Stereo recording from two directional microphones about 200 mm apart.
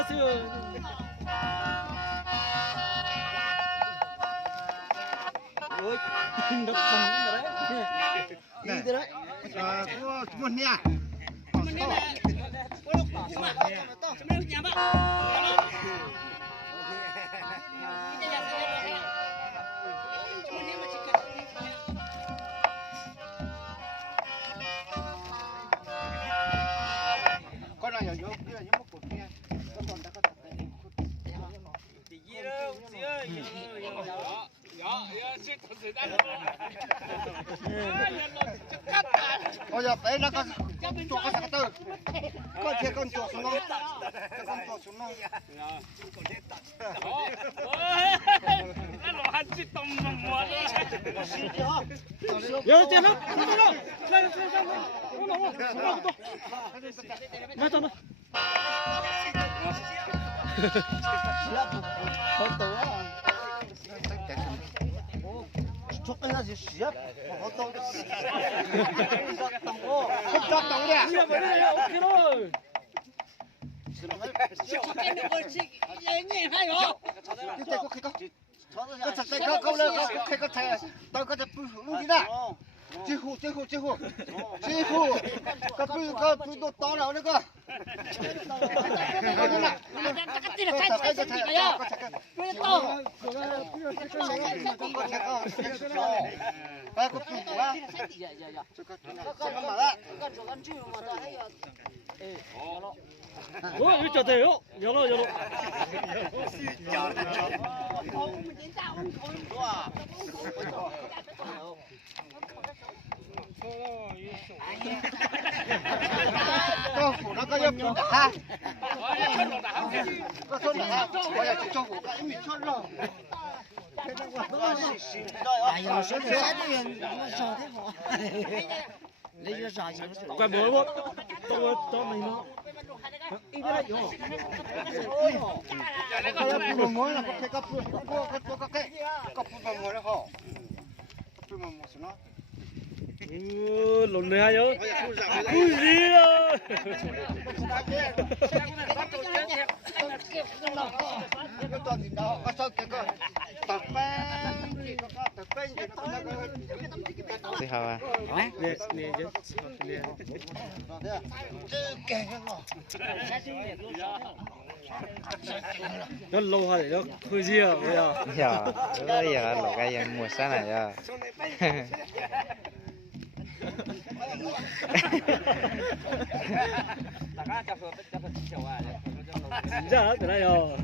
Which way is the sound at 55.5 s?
65° right (ahead or behind).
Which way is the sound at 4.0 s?
35° right (ahead or behind).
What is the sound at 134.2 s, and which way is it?
Speech, 55° right (ahead or behind).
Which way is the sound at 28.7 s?
40° right (ahead or behind).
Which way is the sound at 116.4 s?
10° right (ahead or behind).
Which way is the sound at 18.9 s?
15° right (ahead or behind).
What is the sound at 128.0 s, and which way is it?
Speech, 60° left (ahead or behind).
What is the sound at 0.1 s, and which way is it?
Music, 70° left (ahead or behind).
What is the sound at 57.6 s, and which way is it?
Speech, 65° left (ahead or behind).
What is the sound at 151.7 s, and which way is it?
Music, centre (ahead or behind).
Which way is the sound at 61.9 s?
20° left (ahead or behind).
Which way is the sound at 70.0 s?
20° right (ahead or behind).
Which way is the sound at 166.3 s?
65° left (ahead or behind).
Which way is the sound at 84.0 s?
50° left (ahead or behind).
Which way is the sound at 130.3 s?
75° left (ahead or behind).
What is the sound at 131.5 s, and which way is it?
Speech, 65° left (ahead or behind).